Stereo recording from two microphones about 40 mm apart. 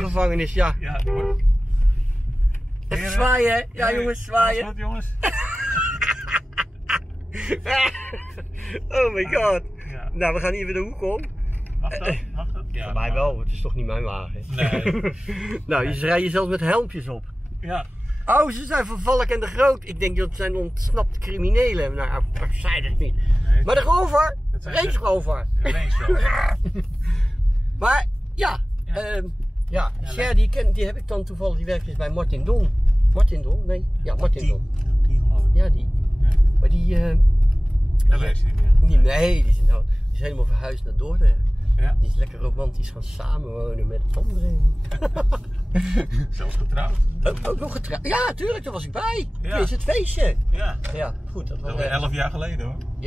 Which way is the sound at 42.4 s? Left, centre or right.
Right.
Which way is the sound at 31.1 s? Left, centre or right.
Centre.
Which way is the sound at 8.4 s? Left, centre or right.
Centre.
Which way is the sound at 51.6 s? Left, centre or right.
Right.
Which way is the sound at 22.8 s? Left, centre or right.
Centre.